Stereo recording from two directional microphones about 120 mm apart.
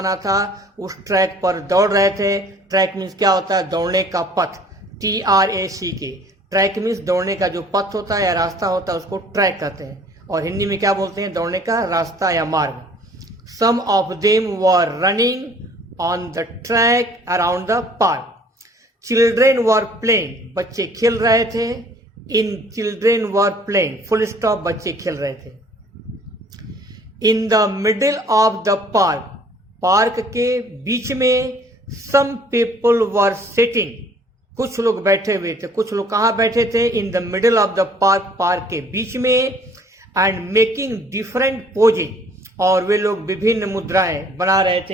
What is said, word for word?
था, उस ट्रैक पर दौड़ रहे थे। ट्रैक मीन्स क्या होता है? दौड़ने का पथ, टी आर ए सी के। ट्रैक मीन्स दौड़ने का जो पथ होता है या रास्ता होता है उसको ट्रैक कहते हैं, और हिंदी में क्या बोलते हैं? दौड़ने का रास्ता या मार्ग। सम of them were running on the track around the park. Children were playing, बच्चे खेल रहे थे। In children were playing, full stop, बच्चे खेल रहे थे। In the middle of the park, park के बीच में। सम पीपल वर सिटिंग, कुछ लोग बैठे हुए थे। कुछ लोग कहाँ बैठे थे? In the middle of the park, park के बीच में। एंड मेकिंग डिफरेंट पोजेज, और वे लोग विभिन्न मुद्राएं बना रहे थे।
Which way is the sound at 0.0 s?
30° right (ahead or behind).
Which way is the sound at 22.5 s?
25° right (ahead or behind).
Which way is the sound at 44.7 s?
50° right (ahead or behind).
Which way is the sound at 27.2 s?
30° right (ahead or behind).